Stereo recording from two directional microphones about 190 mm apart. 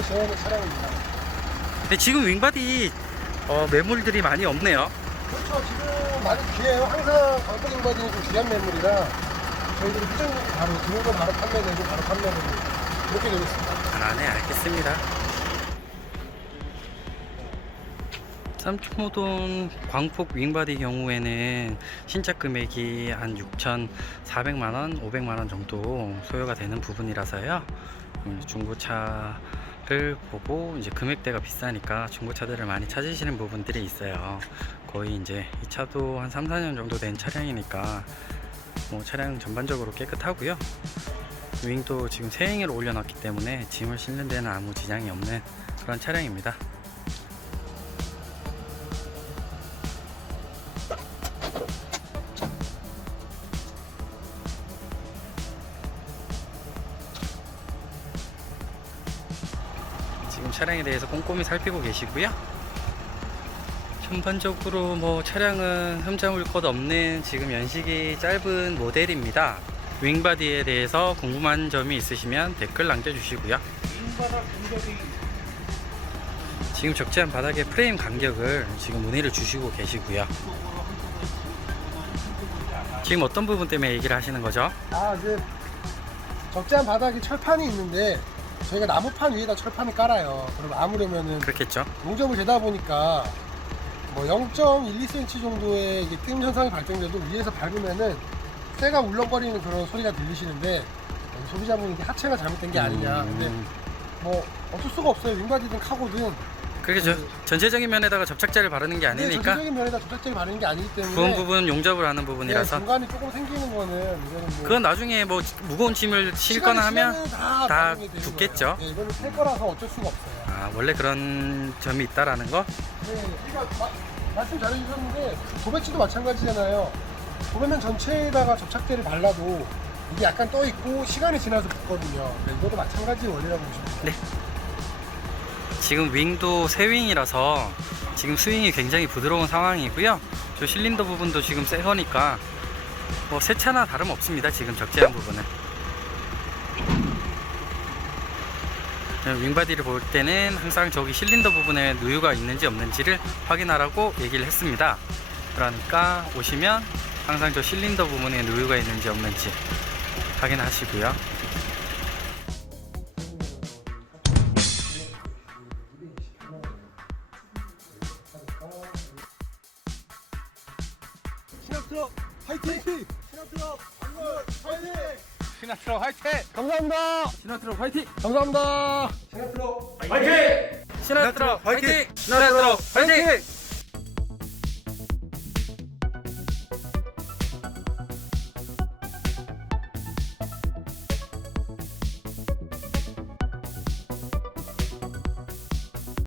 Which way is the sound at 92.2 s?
30° right (ahead or behind).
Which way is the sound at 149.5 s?
5° right (ahead or behind).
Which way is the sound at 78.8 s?
10° right (ahead or behind).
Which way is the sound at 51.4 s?
Centre (ahead or behind).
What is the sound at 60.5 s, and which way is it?
Speech, 5° right (ahead or behind).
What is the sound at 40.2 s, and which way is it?
Speech, 15° right (ahead or behind).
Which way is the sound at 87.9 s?
30° right (ahead or behind).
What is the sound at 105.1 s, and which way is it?
Speech, 30° right (ahead or behind).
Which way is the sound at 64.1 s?
5° right (ahead or behind).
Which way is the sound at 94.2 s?
30° right (ahead or behind).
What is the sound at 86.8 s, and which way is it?
Speech, 30° right (ahead or behind).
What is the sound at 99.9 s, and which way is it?
Speech, 30° right (ahead or behind).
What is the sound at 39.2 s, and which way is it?
Speech, centre (ahead or behind).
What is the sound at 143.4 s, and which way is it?
Speech, 10° right (ahead or behind).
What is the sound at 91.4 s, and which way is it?
Speech, 15° right (ahead or behind).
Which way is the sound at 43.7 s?
10° right (ahead or behind).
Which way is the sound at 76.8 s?
10° right (ahead or behind).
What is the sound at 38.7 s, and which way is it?
Music, centre (ahead or behind).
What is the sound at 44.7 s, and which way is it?
Speech, 10° right (ahead or behind).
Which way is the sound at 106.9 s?
15° right (ahead or behind).